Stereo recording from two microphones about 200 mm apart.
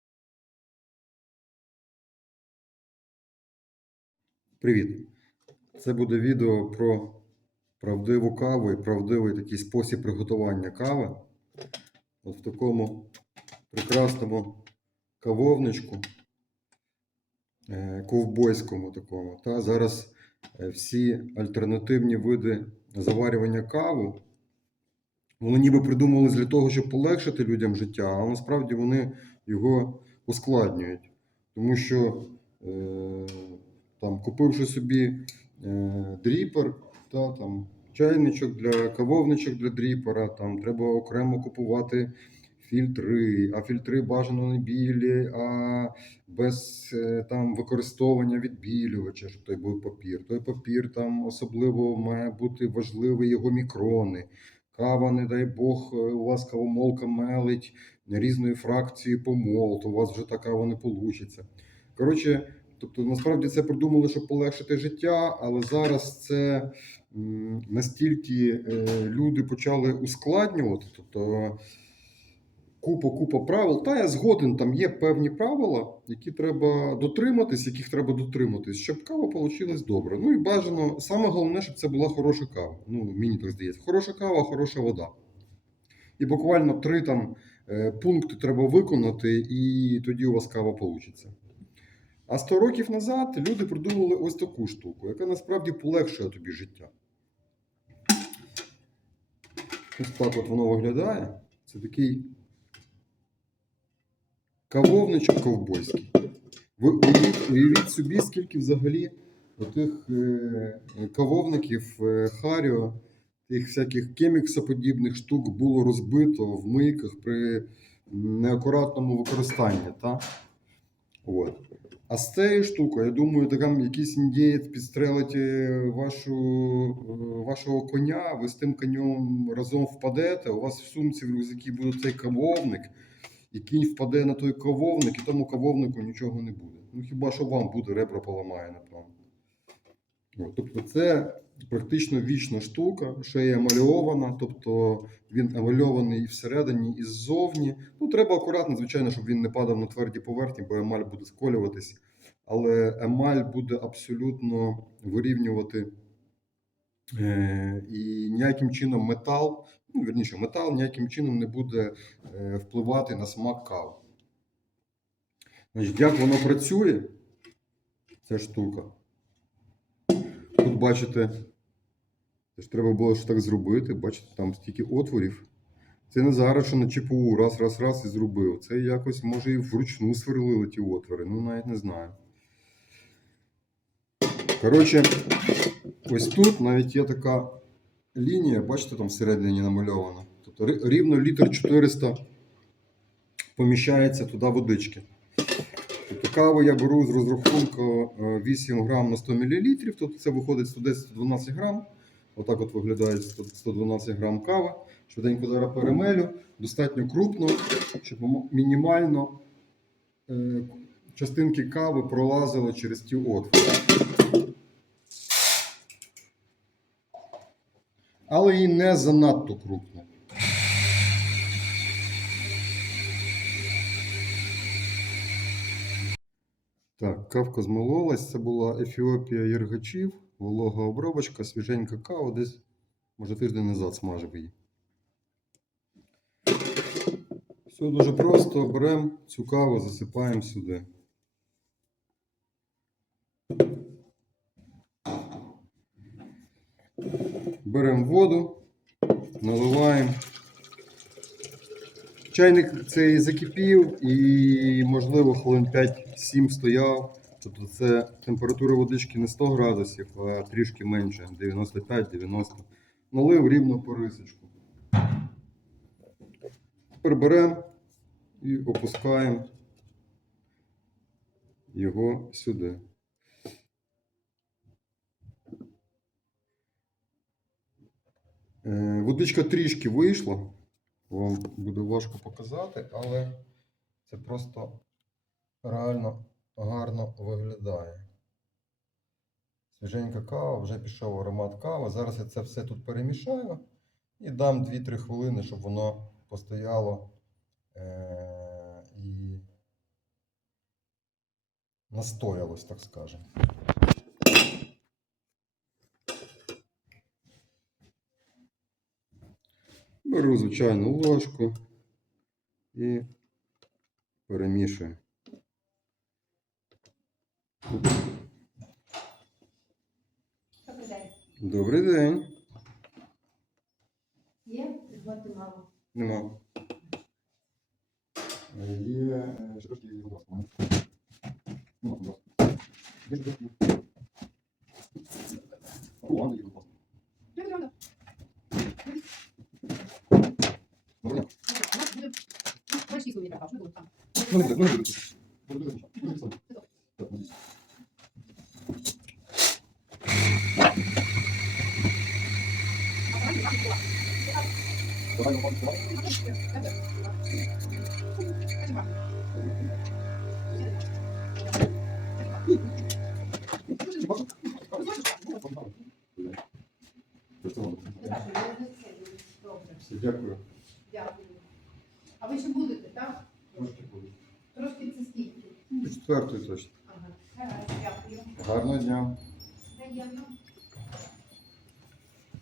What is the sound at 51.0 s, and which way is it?
Speech, 55° left (ahead or behind).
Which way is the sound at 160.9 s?
65° left (ahead or behind).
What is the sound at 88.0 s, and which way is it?
Speech, 5° left (ahead or behind).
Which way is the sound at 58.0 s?
5° left (ahead or behind).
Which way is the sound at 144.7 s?
10° left (ahead or behind).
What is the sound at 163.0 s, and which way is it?
Speech, 20° left (ahead or behind).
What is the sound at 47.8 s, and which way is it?
Speech, centre (ahead or behind).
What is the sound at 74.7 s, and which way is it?
Speech, 10° left (ahead or behind).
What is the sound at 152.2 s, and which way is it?
Speech, 60° left (ahead or behind).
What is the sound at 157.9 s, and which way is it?
Speech, 60° left (ahead or behind).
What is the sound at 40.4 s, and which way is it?
Speech, 5° left (ahead or behind).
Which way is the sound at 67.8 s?
10° left (ahead or behind).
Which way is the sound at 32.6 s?
15° left (ahead or behind).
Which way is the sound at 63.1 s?
5° left (ahead or behind).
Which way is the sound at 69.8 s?
10° left (ahead or behind).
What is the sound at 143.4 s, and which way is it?
Speech, 60° left (ahead or behind).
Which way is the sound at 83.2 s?
65° left (ahead or behind).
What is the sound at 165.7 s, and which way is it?
Speech, 5° left (ahead or behind).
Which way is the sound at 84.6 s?
5° left (ahead or behind).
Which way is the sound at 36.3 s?
60° left (ahead or behind).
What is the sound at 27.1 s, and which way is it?
Mantra, 5° left (ahead or behind).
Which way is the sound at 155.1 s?
60° left (ahead or behind).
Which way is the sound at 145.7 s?
60° left (ahead or behind).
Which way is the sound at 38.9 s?
5° left (ahead or behind).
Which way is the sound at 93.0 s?
15° left (ahead or behind).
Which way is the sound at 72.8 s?
10° left (ahead or behind).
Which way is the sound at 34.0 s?
10° left (ahead or behind).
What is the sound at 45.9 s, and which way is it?
Speech, 5° left (ahead or behind).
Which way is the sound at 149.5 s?
10° left (ahead or behind).